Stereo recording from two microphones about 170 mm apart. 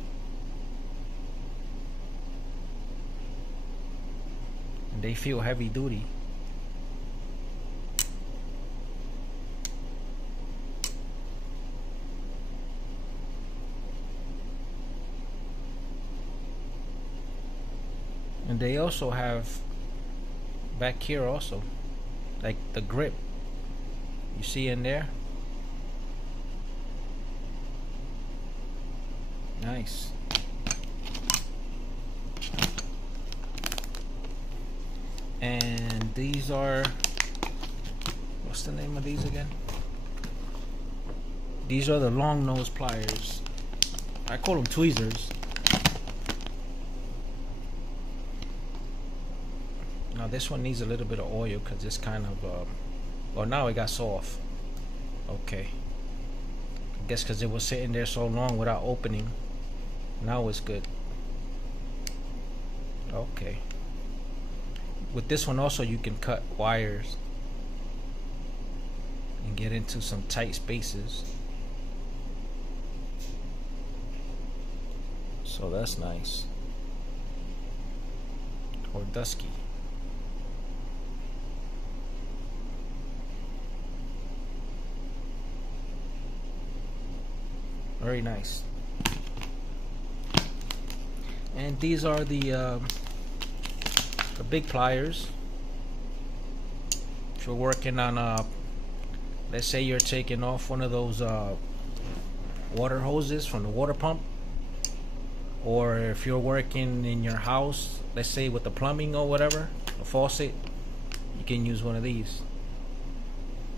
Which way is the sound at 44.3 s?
5° right (ahead or behind).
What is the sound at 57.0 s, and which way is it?
Speech, centre (ahead or behind).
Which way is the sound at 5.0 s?
5° left (ahead or behind).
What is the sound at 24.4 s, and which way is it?
Speech, 5° left (ahead or behind).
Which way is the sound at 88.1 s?
10° left (ahead or behind).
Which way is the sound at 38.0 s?
Centre (ahead or behind).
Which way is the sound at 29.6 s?
Centre (ahead or behind).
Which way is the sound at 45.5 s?
5° left (ahead or behind).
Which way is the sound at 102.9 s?
5° right (ahead or behind).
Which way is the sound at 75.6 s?
35° left (ahead or behind).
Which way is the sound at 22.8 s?
5° left (ahead or behind).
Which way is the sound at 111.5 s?
5° right (ahead or behind).